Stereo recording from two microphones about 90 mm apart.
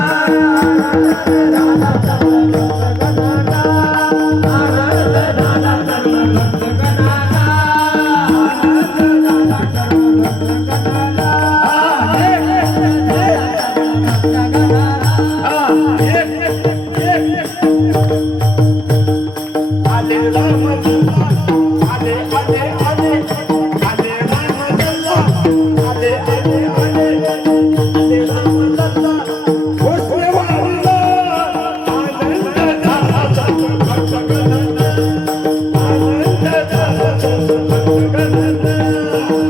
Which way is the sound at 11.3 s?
70° left (ahead or behind).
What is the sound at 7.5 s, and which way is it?
Music, 90° left.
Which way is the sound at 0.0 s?
30° left (ahead or behind).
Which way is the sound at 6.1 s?
90° left.